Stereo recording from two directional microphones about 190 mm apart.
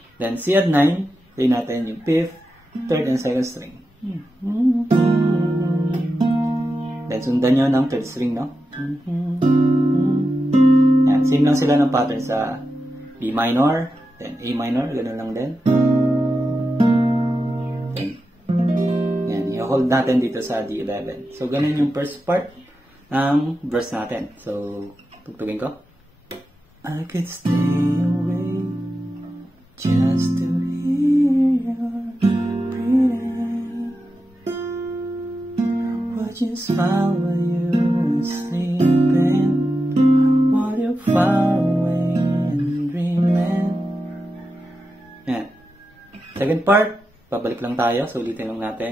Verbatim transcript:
Then C at nine, play natin yung fifth, third, and second string. Then sundan nyo ng third string, no? Yan, same lang sila ng pattern sa B minor, then A minor, ganoon lang din. Then, yan, i-hold natin dito sa D eleven. So, ganun yung first part ng verse natin. So, tugtugin ko. I could stay away just to hear your breathing. Watch you smile while you were sleeping, while you're far away and dreaming. Yan. Second part, pabalik lang tayo. So, ulitin lang natin.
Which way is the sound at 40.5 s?
10° right (ahead or behind).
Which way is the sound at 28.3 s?
15° right (ahead or behind).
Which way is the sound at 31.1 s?
15° right (ahead or behind).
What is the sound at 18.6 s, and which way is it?
Guitar, 40° right (ahead or behind).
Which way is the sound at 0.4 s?
10° right (ahead or behind).